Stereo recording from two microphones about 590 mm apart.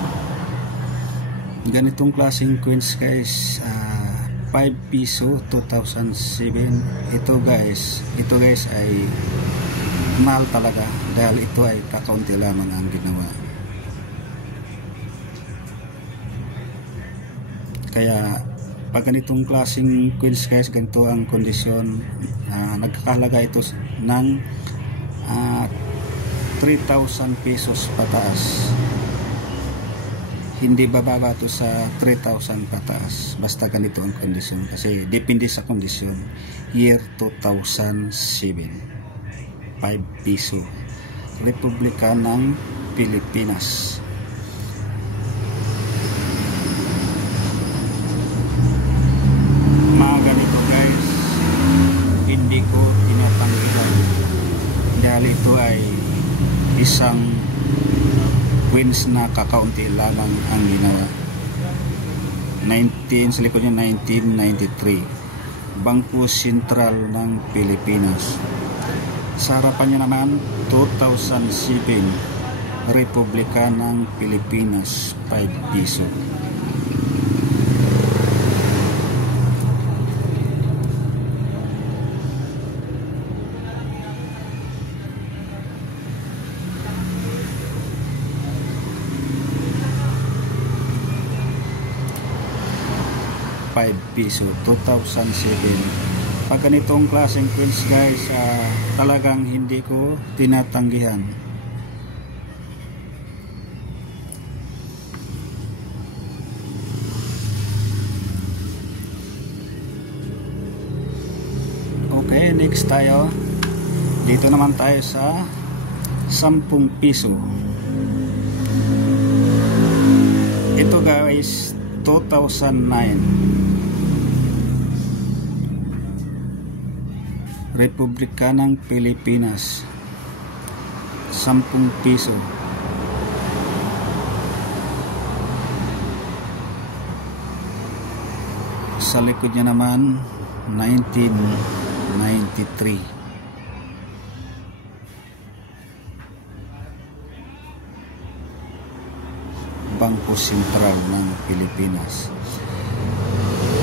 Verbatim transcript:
Ganitong klaseng coins guys, uh, five piso two thousand seven. Ito guys, ito guys ay mahal talaga dahil ito ay kakaunti lamang ang ginawa. Kaya pag ganitong klaseng coins guys, ganito ang kondisyon, uh, nagkakahalaga ito ng uh, three thousand pesos pataas. Hindi bababa ito sa three thousand pataas basta ganito ang kondisyon, kasi depende sa kondisyon. Year two thousand seven, five piso, Republika ng Pilipinas. Mga ganito guys, hindi ko tinatanggihan dahil ito ay isang coins na kakaunti lamang ang ginawa. nineteen, sa likod niya nineteen ninety-three, Bangko Sentral ng Pilipinas. Sa harapan niya naman two thousand seven, Republika ng Pilipinas, five piso. five piso, two thousand seven. Pag ganitong klaseng coins guys, uh, talagang hindi ko tinatanggihan. Okay, next tayo. Dito naman tayo sa sampung piso. Ito guys, two thousand nine, Republika ng Pilipinas, sampung piso. Sa likod niya naman nineteen ninety-three. Bangko Sentral ng Pilipinas.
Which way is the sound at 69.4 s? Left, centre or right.
Right.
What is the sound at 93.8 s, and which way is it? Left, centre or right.
Speech, right.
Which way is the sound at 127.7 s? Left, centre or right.
Right.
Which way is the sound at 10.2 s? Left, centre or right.
Right.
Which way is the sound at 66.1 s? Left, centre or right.
Right.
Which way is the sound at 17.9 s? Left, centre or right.
Right.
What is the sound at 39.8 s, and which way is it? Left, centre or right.
Speech, right.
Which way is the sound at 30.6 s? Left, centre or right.
Right.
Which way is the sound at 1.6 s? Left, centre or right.
Right.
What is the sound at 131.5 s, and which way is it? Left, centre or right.
Speech, right.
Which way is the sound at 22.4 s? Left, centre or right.
Right.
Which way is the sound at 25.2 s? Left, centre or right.
Right.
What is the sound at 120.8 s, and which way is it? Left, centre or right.
Speech, right.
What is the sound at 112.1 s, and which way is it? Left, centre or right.
Speech, right.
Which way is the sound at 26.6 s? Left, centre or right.
Right.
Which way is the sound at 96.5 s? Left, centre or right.
Right.